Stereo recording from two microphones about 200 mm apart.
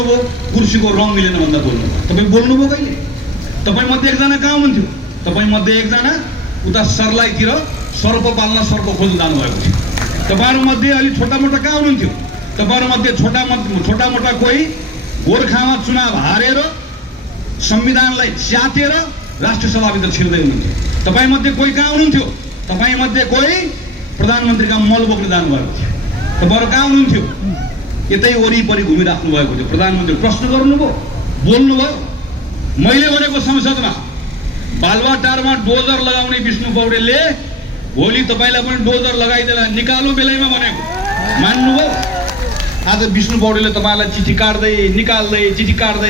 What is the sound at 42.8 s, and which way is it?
A man's voice, 20° left (ahead or behind).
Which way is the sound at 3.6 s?
35° left (ahead or behind).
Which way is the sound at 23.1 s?
35° left (ahead or behind).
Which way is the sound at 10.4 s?
35° left (ahead or behind).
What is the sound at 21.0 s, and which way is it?
A man's voice, 35° left (ahead or behind).